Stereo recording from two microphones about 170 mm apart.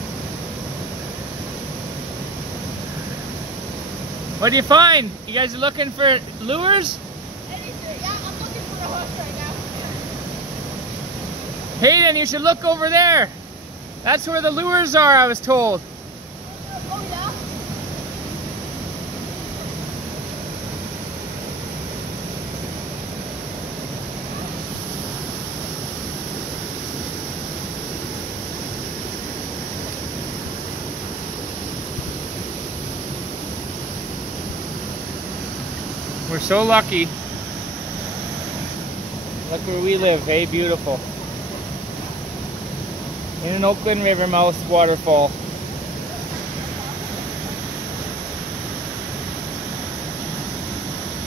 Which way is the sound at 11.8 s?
20° right (ahead or behind).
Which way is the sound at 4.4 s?
20° right (ahead or behind).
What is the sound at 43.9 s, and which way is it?
Speech, 40° right (ahead or behind).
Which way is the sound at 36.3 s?
10° right (ahead or behind).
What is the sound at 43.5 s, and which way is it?
Speech, 30° right (ahead or behind).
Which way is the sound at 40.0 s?
40° right (ahead or behind).